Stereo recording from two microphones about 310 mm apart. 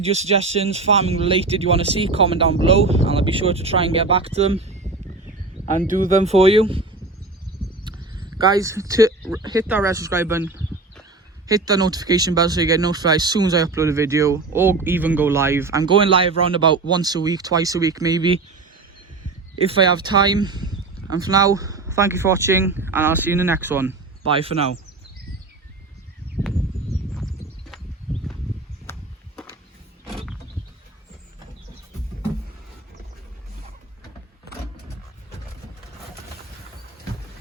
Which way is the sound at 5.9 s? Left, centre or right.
Right.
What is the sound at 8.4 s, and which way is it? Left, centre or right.
Speech, centre.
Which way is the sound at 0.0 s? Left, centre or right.
Centre.